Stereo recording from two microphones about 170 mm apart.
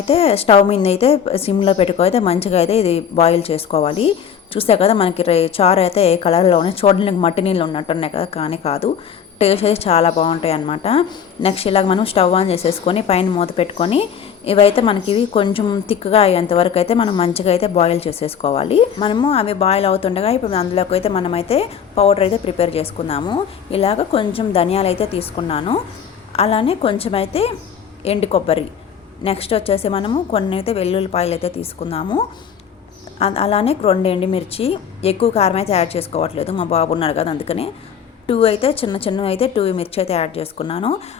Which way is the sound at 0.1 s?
35° left (ahead or behind).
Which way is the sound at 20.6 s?
35° left (ahead or behind).